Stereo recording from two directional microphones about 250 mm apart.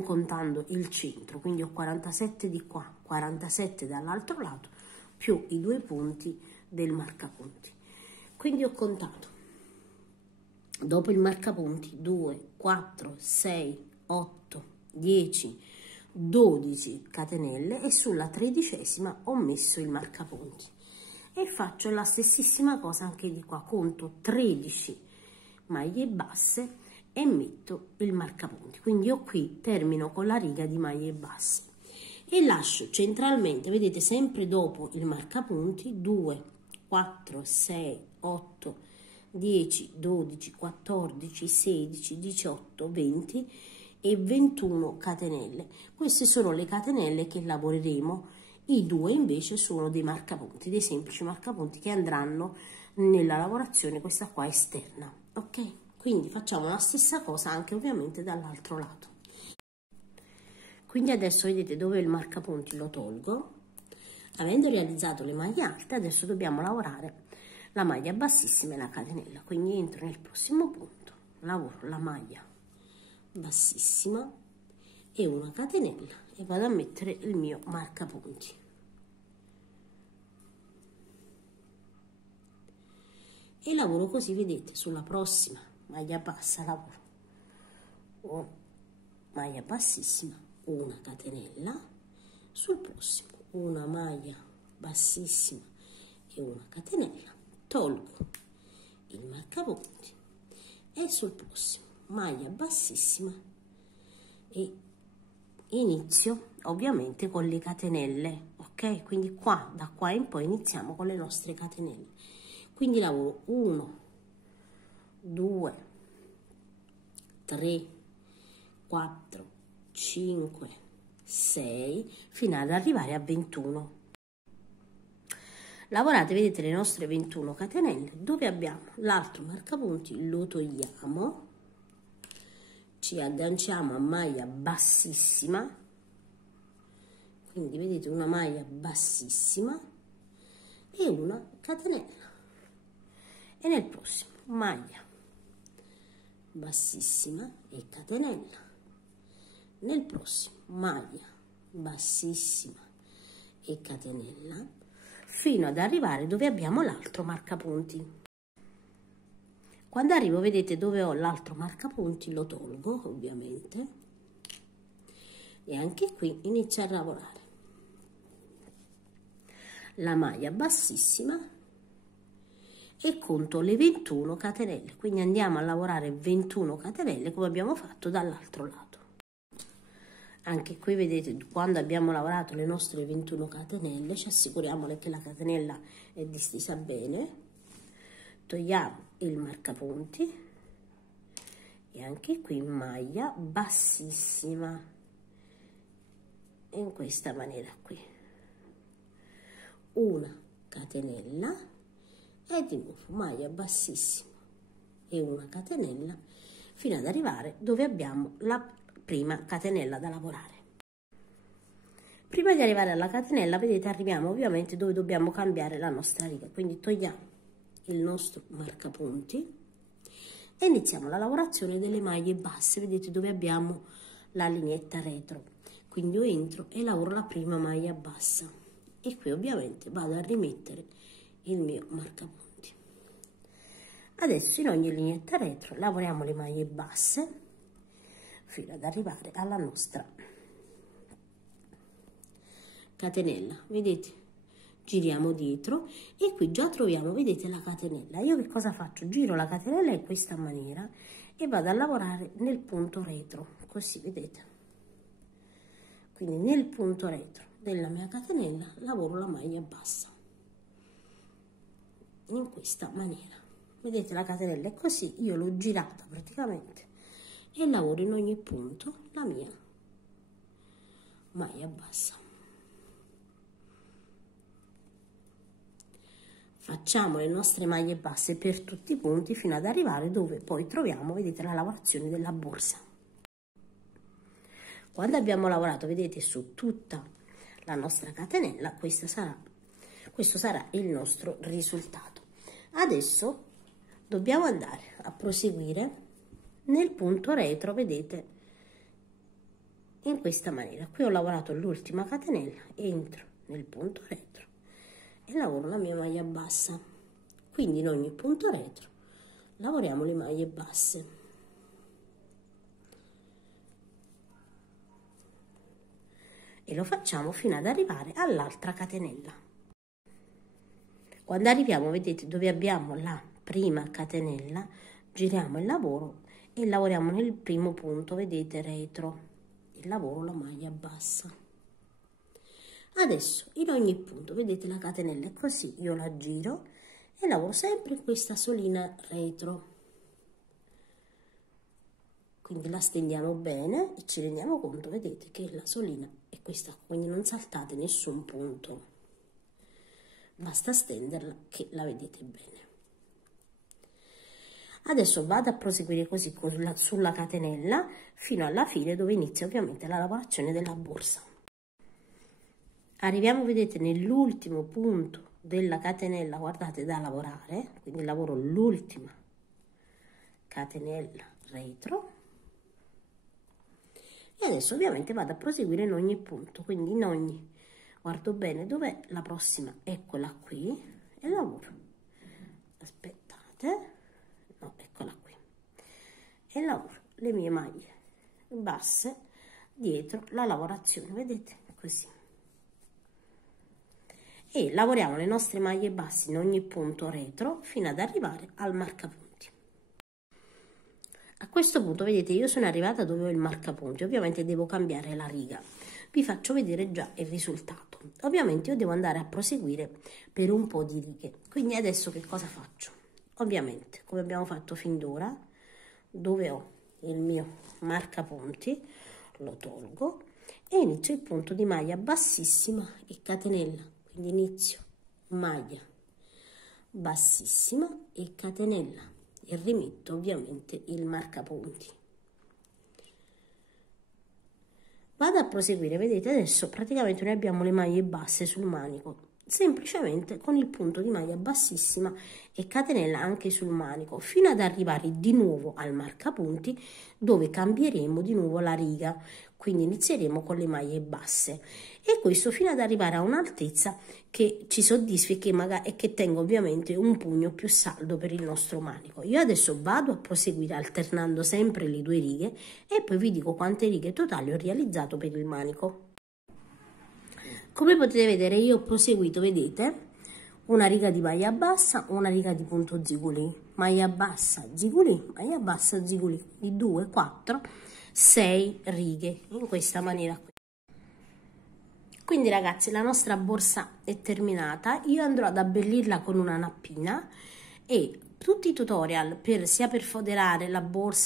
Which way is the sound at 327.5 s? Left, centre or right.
Centre.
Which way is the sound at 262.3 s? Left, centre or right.
Left.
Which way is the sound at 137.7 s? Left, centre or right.
Centre.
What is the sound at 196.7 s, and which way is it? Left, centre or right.
Speech, centre.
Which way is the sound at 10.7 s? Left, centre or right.
Left.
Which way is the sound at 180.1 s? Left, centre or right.
Centre.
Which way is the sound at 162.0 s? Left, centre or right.
Left.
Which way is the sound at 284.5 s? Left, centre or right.
Centre.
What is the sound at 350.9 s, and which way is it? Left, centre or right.
Speech, left.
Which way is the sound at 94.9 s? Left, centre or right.
Left.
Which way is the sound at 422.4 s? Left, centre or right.
Centre.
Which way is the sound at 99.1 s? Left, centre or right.
Left.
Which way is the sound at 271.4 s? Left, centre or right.
Left.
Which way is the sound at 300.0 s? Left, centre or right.
Centre.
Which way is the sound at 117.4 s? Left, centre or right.
Left.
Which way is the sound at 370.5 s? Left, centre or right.
Centre.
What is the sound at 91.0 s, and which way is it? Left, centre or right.
Speech, left.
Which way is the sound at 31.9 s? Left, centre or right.
Left.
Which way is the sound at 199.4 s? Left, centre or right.
Centre.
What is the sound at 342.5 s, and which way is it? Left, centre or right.
A woman's voice, centre.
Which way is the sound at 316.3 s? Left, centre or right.
Centre.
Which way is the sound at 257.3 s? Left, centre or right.
Centre.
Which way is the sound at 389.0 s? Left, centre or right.
Centre.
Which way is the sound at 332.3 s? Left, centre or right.
Left.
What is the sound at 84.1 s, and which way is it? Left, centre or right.
Speech, left.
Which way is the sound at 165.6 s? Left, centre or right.
Left.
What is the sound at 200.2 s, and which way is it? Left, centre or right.
A woman's voice, centre.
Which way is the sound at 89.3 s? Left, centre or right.
Centre.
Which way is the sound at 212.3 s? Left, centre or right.
Centre.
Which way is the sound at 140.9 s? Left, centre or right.
Centre.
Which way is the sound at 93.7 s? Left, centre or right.
Left.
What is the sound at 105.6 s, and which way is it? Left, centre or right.
A woman's voice, centre.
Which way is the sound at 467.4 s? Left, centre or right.
Centre.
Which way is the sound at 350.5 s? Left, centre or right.
Left.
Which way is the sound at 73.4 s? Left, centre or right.
Left.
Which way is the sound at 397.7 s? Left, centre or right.
Centre.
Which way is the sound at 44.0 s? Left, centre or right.
Left.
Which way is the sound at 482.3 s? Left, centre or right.
Centre.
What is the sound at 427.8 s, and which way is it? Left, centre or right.
A woman's voice, centre.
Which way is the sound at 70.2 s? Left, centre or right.
Centre.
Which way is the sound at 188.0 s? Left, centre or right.
Centre.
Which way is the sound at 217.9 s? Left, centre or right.
Left.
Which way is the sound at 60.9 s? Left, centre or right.
Centre.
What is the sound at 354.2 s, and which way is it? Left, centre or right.
A woman's voice, centre.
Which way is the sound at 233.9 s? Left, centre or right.
Centre.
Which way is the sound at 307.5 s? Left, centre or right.
Left.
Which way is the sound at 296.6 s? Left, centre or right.
Centre.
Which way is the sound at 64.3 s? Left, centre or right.
Left.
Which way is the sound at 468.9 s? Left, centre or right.
Left.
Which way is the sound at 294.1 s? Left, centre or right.
Centre.